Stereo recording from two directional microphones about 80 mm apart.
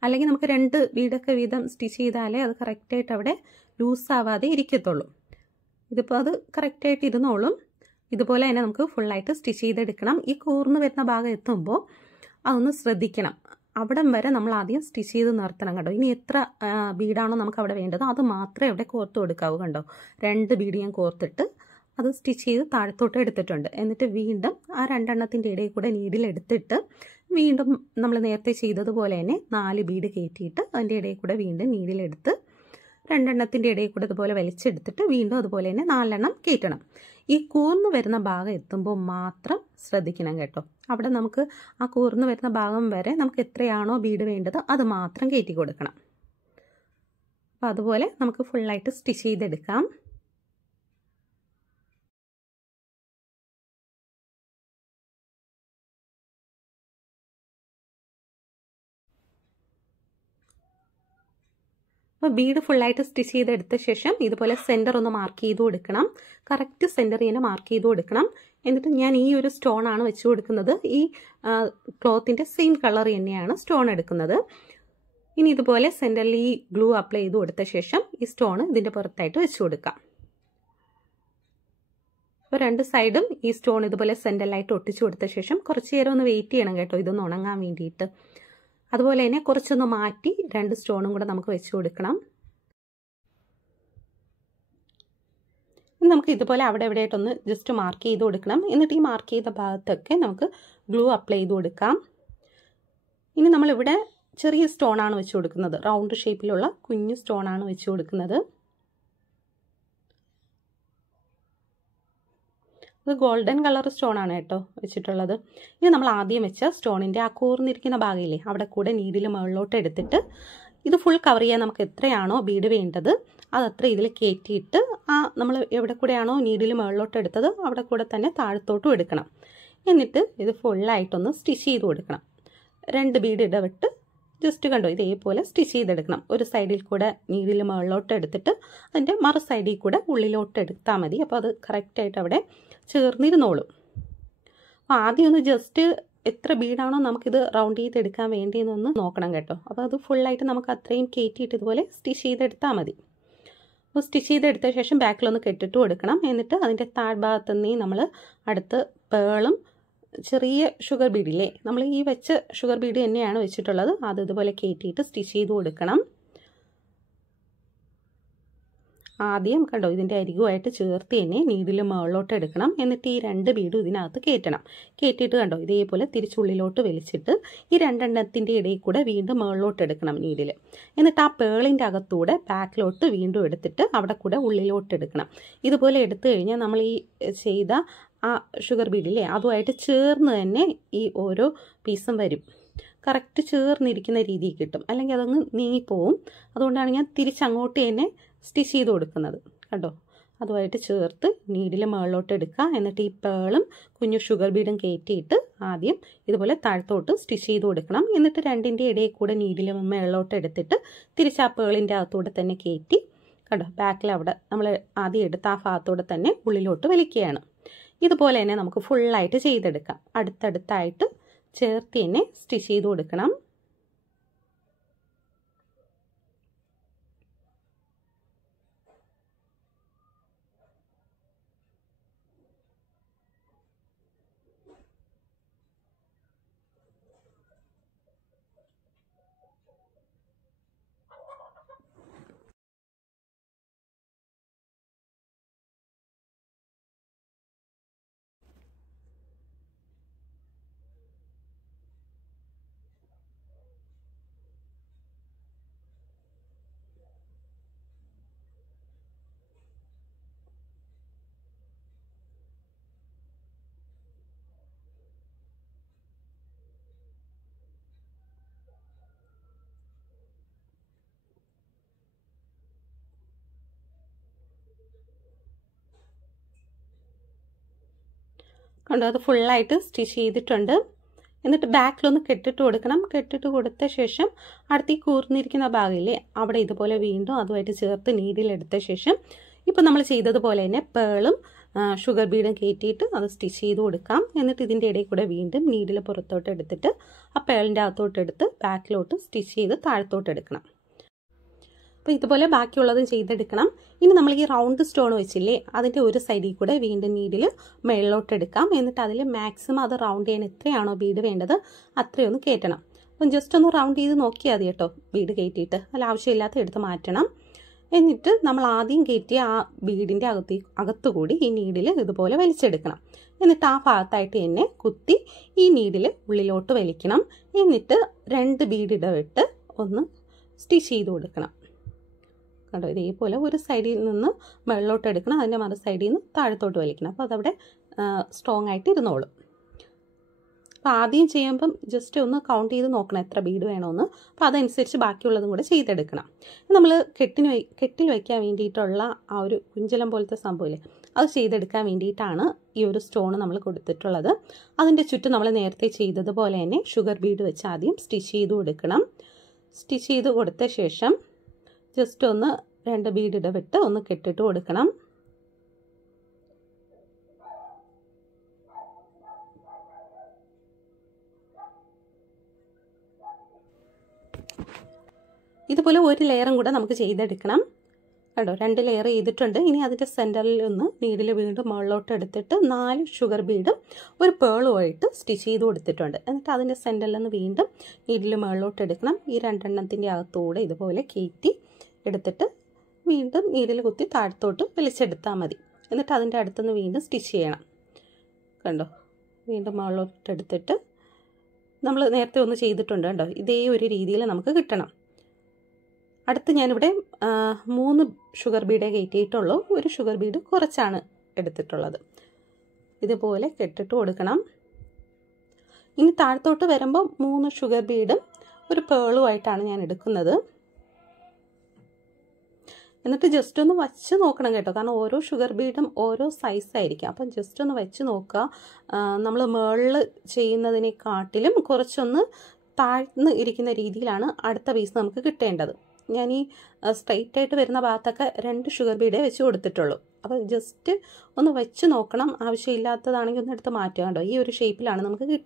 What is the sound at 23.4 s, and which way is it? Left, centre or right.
A woman's voice, right.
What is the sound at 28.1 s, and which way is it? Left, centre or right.
A woman's voice, right.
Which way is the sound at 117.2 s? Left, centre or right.
Centre.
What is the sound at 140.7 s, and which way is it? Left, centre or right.
Speech, right.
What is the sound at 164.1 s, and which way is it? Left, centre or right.
A woman's voice, centre.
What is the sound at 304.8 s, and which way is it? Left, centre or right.
A woman's voice, right.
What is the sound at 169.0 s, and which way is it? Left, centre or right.
A woman's voice, right.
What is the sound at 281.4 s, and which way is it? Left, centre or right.
Speech, right.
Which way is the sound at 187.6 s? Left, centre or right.
Right.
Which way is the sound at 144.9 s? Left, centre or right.
Right.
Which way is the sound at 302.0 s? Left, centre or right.
Right.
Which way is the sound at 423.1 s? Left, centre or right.
Right.